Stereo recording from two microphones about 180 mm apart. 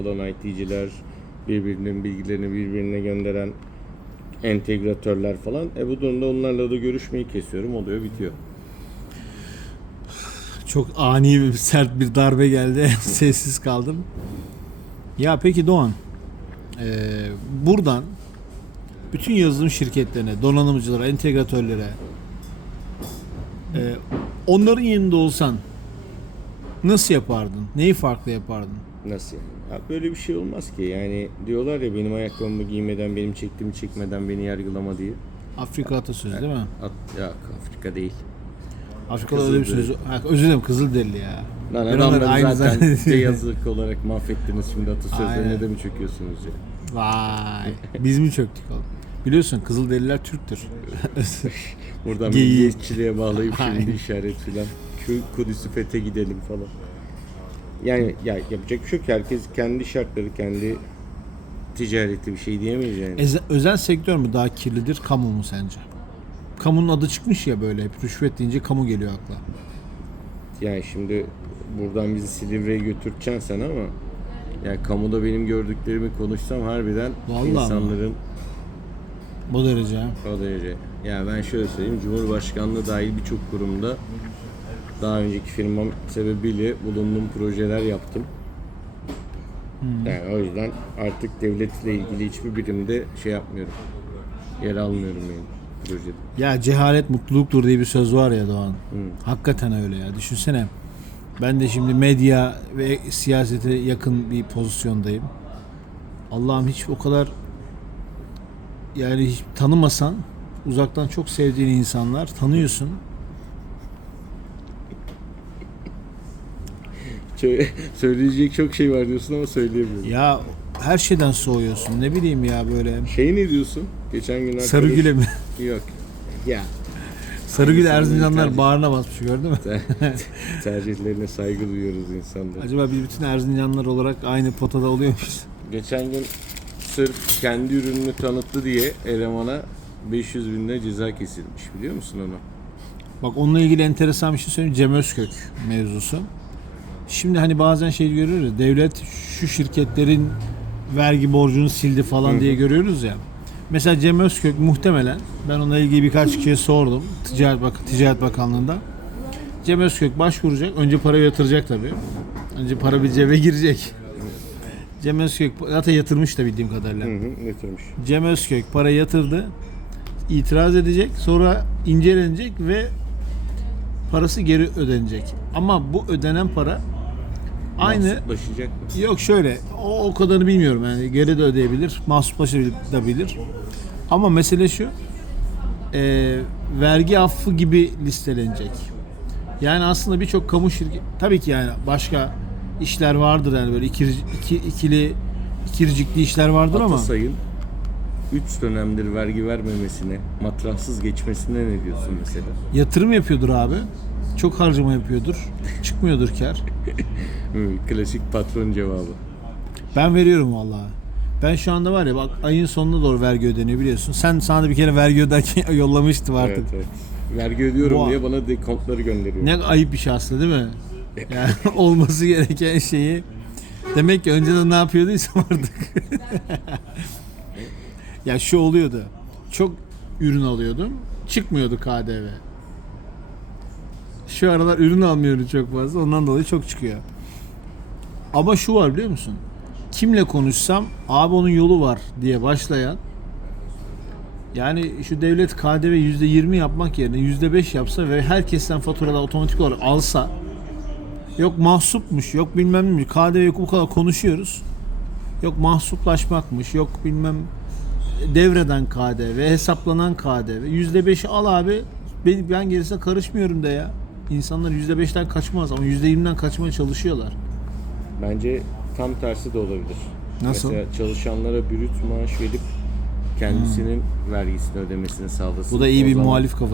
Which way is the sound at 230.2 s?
65° right (ahead or behind).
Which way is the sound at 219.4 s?
60° right (ahead or behind).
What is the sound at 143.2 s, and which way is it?
A man's voice, 50° right (ahead or behind).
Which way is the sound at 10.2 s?
50° right (ahead or behind).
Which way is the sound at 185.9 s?
60° right (ahead or behind).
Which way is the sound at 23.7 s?
50° right (ahead or behind).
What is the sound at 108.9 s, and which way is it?
A man's voice, 60° right (ahead or behind).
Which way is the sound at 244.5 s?
65° right (ahead or behind).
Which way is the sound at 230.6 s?
65° right (ahead or behind).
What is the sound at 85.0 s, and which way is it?
Speech, centre (ahead or behind).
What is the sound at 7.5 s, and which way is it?
Speech, 15° right (ahead or behind).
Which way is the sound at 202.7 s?
60° right (ahead or behind).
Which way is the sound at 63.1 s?
55° right (ahead or behind).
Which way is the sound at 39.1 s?
55° right (ahead or behind).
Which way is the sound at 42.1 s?
60° right (ahead or behind).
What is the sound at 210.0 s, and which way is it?
Speech, 60° right (ahead or behind).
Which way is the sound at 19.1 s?
50° right (ahead or behind).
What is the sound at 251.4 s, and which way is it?
Speech, 65° right (ahead or behind).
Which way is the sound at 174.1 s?
60° right (ahead or behind).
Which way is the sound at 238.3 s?
60° right (ahead or behind).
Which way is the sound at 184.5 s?
60° right (ahead or behind).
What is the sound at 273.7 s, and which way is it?
Speech, 10° right (ahead or behind).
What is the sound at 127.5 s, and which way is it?
Speech, 60° right (ahead or behind).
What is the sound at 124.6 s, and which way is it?
Speech, 55° right (ahead or behind).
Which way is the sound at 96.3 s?
50° right (ahead or behind).